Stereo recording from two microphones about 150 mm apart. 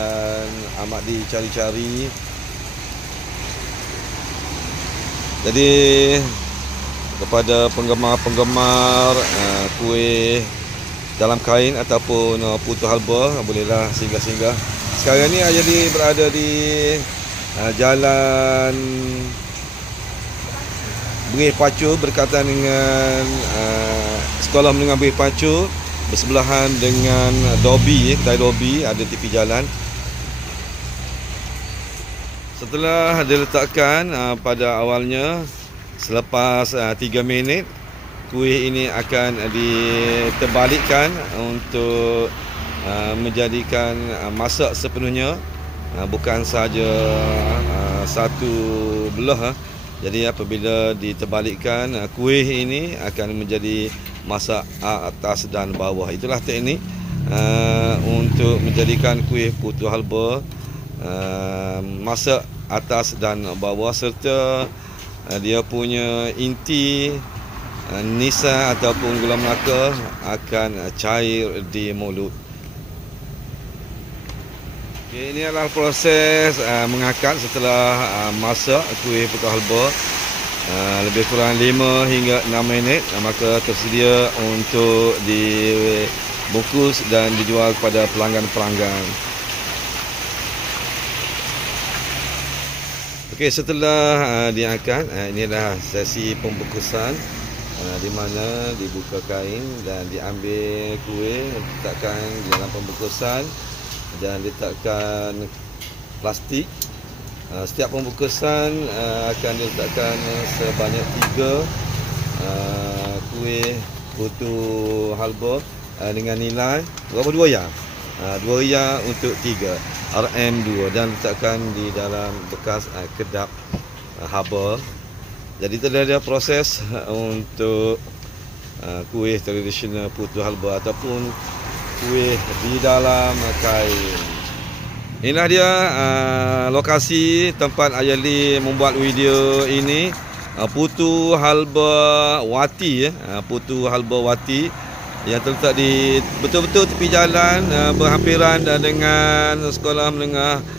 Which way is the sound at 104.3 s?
25° right (ahead or behind).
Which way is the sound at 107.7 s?
25° right (ahead or behind).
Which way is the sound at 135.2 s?
Centre (ahead or behind).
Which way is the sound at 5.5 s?
Centre (ahead or behind).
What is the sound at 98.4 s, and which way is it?
Speech, 20° right (ahead or behind).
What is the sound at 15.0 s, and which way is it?
Speech, 15° right (ahead or behind).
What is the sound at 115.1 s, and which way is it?
Speech, 20° right (ahead or behind).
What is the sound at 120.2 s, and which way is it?
Speech, 10° right (ahead or behind).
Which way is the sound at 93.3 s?
Centre (ahead or behind).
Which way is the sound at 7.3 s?
Centre (ahead or behind).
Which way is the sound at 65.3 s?
Centre (ahead or behind).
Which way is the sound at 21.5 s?
10° right (ahead or behind).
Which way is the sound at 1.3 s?
15° right (ahead or behind).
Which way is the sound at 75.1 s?
Centre (ahead or behind).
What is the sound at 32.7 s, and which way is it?
Speech, centre (ahead or behind).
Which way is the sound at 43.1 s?
Centre (ahead or behind).